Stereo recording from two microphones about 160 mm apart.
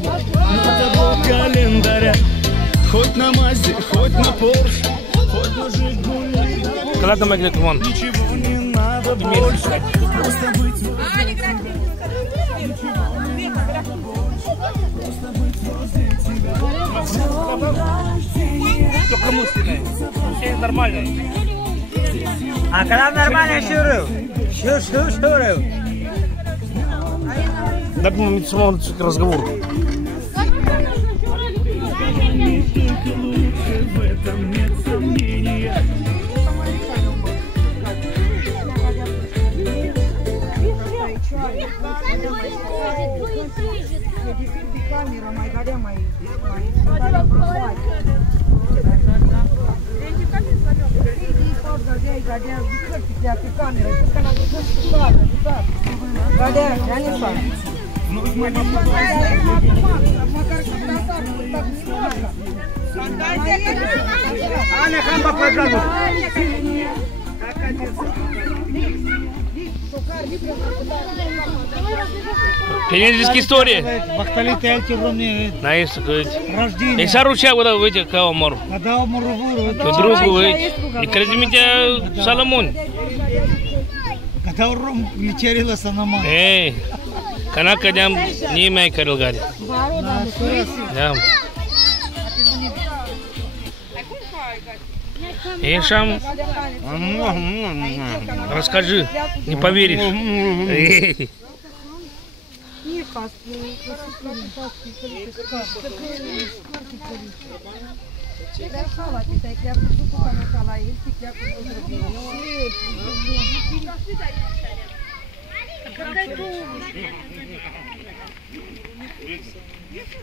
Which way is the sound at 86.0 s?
15° right (ahead or behind).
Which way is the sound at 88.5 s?
5° left (ahead or behind).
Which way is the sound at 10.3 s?
70° right (ahead or behind).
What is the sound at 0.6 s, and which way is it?
Music, 55° left (ahead or behind).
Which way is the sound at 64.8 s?
5° right (ahead or behind).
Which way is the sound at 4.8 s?
30° left (ahead or behind).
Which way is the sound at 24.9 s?
35° left (ahead or behind).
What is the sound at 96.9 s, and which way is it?
Speech, 10° right (ahead or behind).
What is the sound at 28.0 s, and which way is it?
Speech, 40° left (ahead or behind).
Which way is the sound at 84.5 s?
90° right.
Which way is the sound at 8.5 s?
30° left (ahead or behind).